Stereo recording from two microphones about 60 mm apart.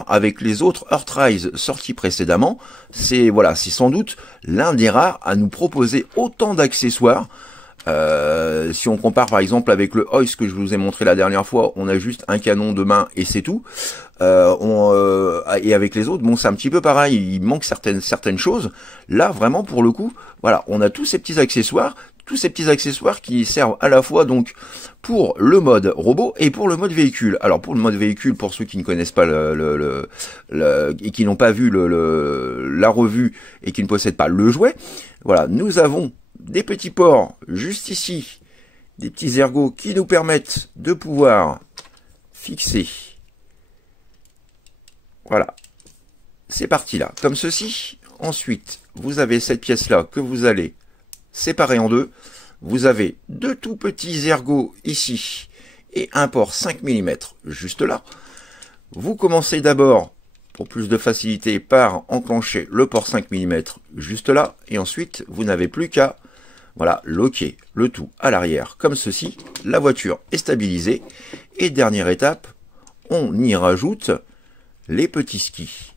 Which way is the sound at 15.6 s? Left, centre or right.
Left.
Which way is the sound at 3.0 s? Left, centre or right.
Left.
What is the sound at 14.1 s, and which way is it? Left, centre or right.
Speech, left.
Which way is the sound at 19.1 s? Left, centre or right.
Centre.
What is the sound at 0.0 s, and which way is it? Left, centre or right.
Speech, centre.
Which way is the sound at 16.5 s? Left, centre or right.
Centre.